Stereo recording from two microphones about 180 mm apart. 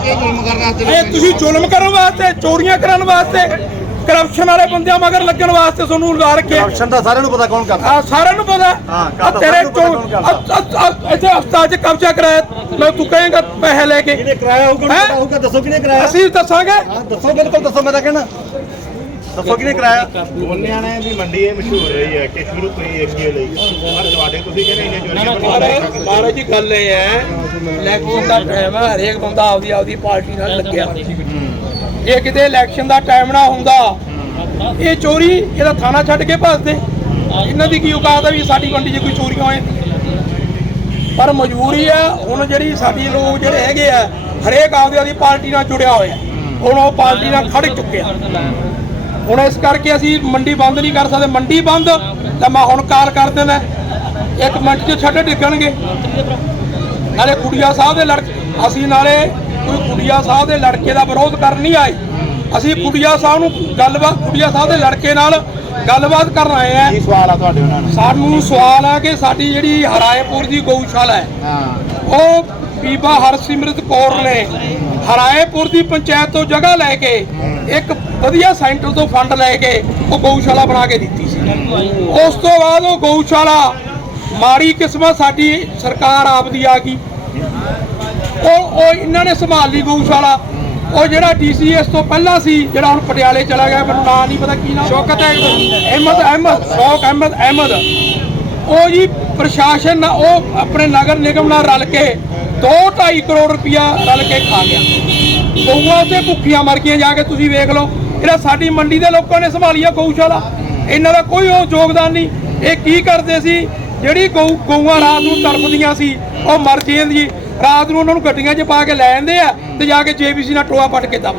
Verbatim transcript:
ਇਹ ਤੁਸੀਂ ਜ਼ੁਲਮ ਕਰਨ ਵਾਸਤੇ, ਚੋਰੀਆਂ ਕਰਨ ਵਾਸਤੇ, ਕਰਪਸ਼ਨ ਵਾਲੇ ਬੰਦਿਆਂ ਮਗਰ ਲੱਗਣ ਵਾਸਤੇ ਤੁਹਾਨੂੰ ਲਾ ਰੱਖਿਆ। ਕਰਪਸ਼ਨ ਦਾ ਸਾਰਿਆਂ ਨੂੰ ਪਤਾ ਕੌਣ ਕਰਦਾ। ਹਾਂ ਸਾਰਿਆਂ ਨੂੰ ਪਤਾ। ਹਾਂ ਤੇਰੇ ਤੋਂ ਇੱਥੇ ਹਸਪਤਾਲ 'ਚ ਕਬਜ਼ਾ ਕਰਾਇਆ, ਮੈਂ ਤੂੰ ਕਹੇਂਗਾ ਪੈਸੇ ਲੈ ਕੇ ਕਿਹਨੇ ਕਰਾਇਆ ਹੋਊਗਾ, ਦੱਸੋ ਕਿਹਨੇ ਕਰਾਇਆ। ਅਸੀਂ ਦੱਸਾਂਗੇ। ਹਾਂ ਦੱਸੋ, ਬਿਲਕੁਲ ਦੱਸੋ। ਮੈਂ ਤਾਂ ਕਹਿਣਾ ਦੱਸੋ ਕਿਹਨੇ ਕਰਾਇਆ। ਬੋਲਿਆਂ ਨੇ ਵੀ ਮੰਡੀ ਇਹ ਮਸ਼ਹੂਰ ਰਹੀ ਹੈ ਕਿ ਸ਼ੁਰੂ ਤੋਂ ਹੀ ਏਕੀਏ ਲਈ, ਪਰ ਤੁਹਾਡੇ ਤੁਸੀਂ ਕਹਿੰਦੇ ਇੰਨੇ ਚੋਰੀਆਂ। ਬਾਰੇ ਜੀ ਗੱਲ ਇਹ ਹੈ, ਇਲੈਕਸ਼ਨ ਦਾ ਟਾਈਮ ਹੈ, ਹਰੇਕ ਬੰਦਾ ਆਪਦੀ ਆਪਦੀ ਪਾਰਟੀ ਨਾਲ ਲੱਗਿਆ। ਇਹ ਕਿਤੇ ਇਲੈਕਸ਼ਨ ਦਾ ਟਾਈਮ ਨਾ ਹੁੰਦਾ, ਇਹ ਚੋਰੀ ਇਹਦਾ ਥਾਣਾ ਛੱਡ ਕੇ ਭੱਜਦੇ। ਇਹਨਾਂ ਦੀ ਕੀ ਔਕਾਤ ਹੈ ਵੀ ਸਾਡੀ ਮੰਡੀ 'ਚ ਕੋਈ ਚੋਰੀਆਂ ਹੋਏ। ਪਰ ਮਜਬੂਰੀ ਆ ਹੁਣ, ਜਿਹੜੀ ਸਾਡੀ ਲੋਕ ਜਿਹੜੇ ਹੈਗੇ ਆ, ਹਰੇਕ ਆਪਦੀ ਆਪਦੀ ਪਾਰਟੀ ਨਾਲ ਜੁੜਿਆ ਹੋਇਆ। ਹੁਣ ਉਹ ਪਾਰਟੀ ਨਾਲ ਖੜ ਚੁੱਕਿਆ। ਹੁਣ ਇਸ ਕਰਕੇ ਅਸੀਂ ਮੰਡੀ ਬੰਦ ਨਹੀਂ ਕਰ ਸਕਦੇ। ਮੰਡੀ ਬੰਦ ਤਾਂ ਮੈਂ ਹੁਣ ਕਾਲ ਕਰ ਦੇਣਾ, ਇੱਕ ਮਿੰਟ 'ਚ ਛੱਡ ਡਿੱਗਣਗੇ। ਨਾਲੇ ਕੁੜੀਆ ਸਾਹਿਬ ਦੇ ਲੜਕੇ, ਅਸੀਂ ਨਾਲੇ ਕੋਈ ਕੁੜੀਆ ਸਾਹਿਬ ਦੇ ਲੜਕੇ ਦਾ ਵਿਰੋਧ ਕਰਨ ਨਹੀਂ ਆਏ। ਅਸੀਂ ਕੁੜੀਆ ਸਾਹਿਬ ਨੂੰ ਗੱਲਬਾਤ, ਕੁੜੀਆ ਸਾਹਿਬ ਦੇ ਲੜਕੇ ਨਾਲ ਗੱਲਬਾਤ ਕਰਨ ਆਏ ਆ। ਕੀ ਸਵਾਲ ਆ ਤੁਹਾਡੇ ਉਹਨਾਂ ਨੂੰ? ਸਾਨੂੰ ਸਵਾਲ ਆ ਕਿ ਸਾਡੀ ਜਿਹੜੀ ਹਰਾਏਪੁਰ ਦੀ ਗਊਸ਼ਾਲਾ ਹੈ, ਉਹ ਬੀਬਾ ਹਰਸਿਮਰਤ ਕੌਰ ਨੇ ਹਰਾਏਪੁਰ ਦੀ ਪੰਚਾਇਤ ਤੋਂ ਜਗ੍ਹਾ ਲੈ ਕੇ ਇੱਕ ਵਧੀਆ ਸੈਂਟਰ ਤੋਂ ਫੰਡ ਲੈ ਕੇ ਉਹ ਗਊਸ਼ਾਲਾ ਬਣਾ ਕੇ ਦਿੱਤੀ ਸੀ। ਉਸ ਤੋਂ ਬਾਅਦ ਉਹ ਗਊਸ਼ਾਲਾ ਮਾੜੀ ਕਿਸਮਤ ਸਾਡੀ ਸਰਕਾਰ ਆਪਦੀ ਆ ਗਈ। ਉਹ ਉਹ ਇਹਨਾਂ ਨੇ ਸੰਭਾਲ ਲਈ ਗਊਸ਼ਾਲਾ। ਉਹ ਜਿਹੜਾ ਡੀ ਸੀ ਇਸ ਤੋਂ ਪਹਿਲਾਂ ਸੀ, ਜਿਹੜਾ ਹੁਣ ਪਟਿਆਲੇ ਚਲਾ ਗਿਆ, ਮੈਨੂੰ ਨਾਂ ਨਹੀਂ ਪਤਾ ਕੀ ਨਾਮ, ਸ਼ੌਕਤ ਅਹਿਮਦ ਅਹਿਮਦ ਸ਼ੌਕ ਅਹਿਮਦ ਅਹਿਮਦ ਉਹ ਜੀ ਪ੍ਰਸ਼ਾਸਨ ਨਾਲ, ਉਹ ਆਪਣੇ ਨਗਰ ਨਿਗਮ ਨਾਲ ਰਲ ਕੇ ਦੋ ਢਾਈ ਕਰੋੜ ਰੁਪਇਆ ਰਲ ਕੇ ਖਾ ਗਿਆ। ਗਊਆਂ ਤੇ ਭੁੱਖੀਆਂ ਮਰ ਗਈਆਂ। ਜਾ ਕੇ ਤੁਸੀਂ ਵੇਖ ਲਓ। ਇਹਦਾ ਸਾਡੀ ਮੰਡੀ ਦੇ ਲੋਕਾਂ ਨੇ ਸੰਭਾਲੀ ਆ ਗਊਸ਼ਾਲਾ, ਇਹਨਾਂ ਦਾ ਕੋਈ ਉਹ ਯੋਗਦਾਨ ਨਹੀਂ। ਇਹ ਕੀ ਕਰਦੇ ਸੀ, ਜਿਹੜੀ ਗਊ ਗਊਆਂ ਰਾਤ ਨੂੰ ਤੜਫਦੀਆਂ ਸੀ, ਉਹ ਮਰ ਜਾਂਦੀ। ਰਾਤ ਨੂੰ ਉਹਨਾਂ ਨੂੰ ਗੱਡੀਆਂ 'ਚ ਪਾ ਕੇ ਲੈ ਜਾਂਦੇ ਆ ਤੇ ਜਾ ਕੇ ਜੇ ਬੀ ਸੀ ਨਾਲ ਟੋਆ ਪੱਟ ਕੇ ਦੱਬ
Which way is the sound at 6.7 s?
20° right (ahead or behind).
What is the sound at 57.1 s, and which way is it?
A man's voice, centre (ahead or behind).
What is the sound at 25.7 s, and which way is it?
Speech, 55° left (ahead or behind).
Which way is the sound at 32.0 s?
Centre (ahead or behind).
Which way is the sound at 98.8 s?
5° left (ahead or behind).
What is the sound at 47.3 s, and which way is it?
A man's voice, 10° left (ahead or behind).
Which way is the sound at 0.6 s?
50° left (ahead or behind).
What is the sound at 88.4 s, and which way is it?
A man's voice, 5° left (ahead or behind).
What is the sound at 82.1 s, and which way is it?
A man's voice, centre (ahead or behind).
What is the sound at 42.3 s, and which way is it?
A man's voice, 15° left (ahead or behind).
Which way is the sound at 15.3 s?
50° right (ahead or behind).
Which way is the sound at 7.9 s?
5° left (ahead or behind).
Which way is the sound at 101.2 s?
5° left (ahead or behind).